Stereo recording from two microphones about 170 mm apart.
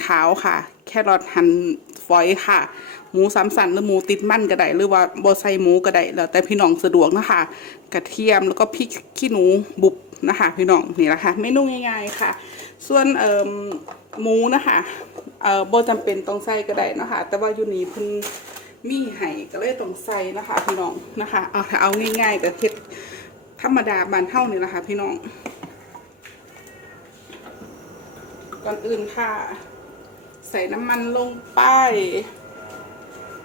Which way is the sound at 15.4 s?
35° left (ahead or behind).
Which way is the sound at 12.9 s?
55° left (ahead or behind).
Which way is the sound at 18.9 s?
60° left (ahead or behind).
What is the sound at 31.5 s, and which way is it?
A woman's voice, 35° left (ahead or behind).